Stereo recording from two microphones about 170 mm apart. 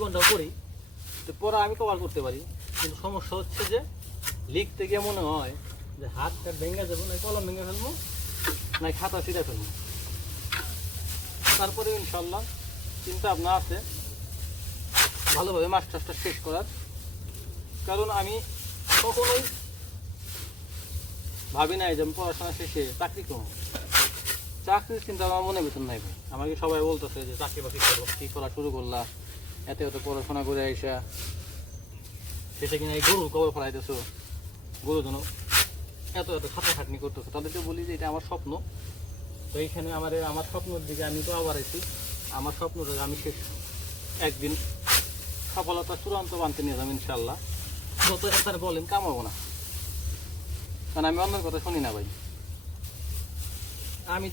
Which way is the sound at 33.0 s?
5° left (ahead or behind).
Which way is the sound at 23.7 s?
35° right (ahead or behind).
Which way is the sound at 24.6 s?
5° right (ahead or behind).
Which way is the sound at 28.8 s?
10° right (ahead or behind).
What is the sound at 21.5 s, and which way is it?
Speech, 5° right (ahead or behind).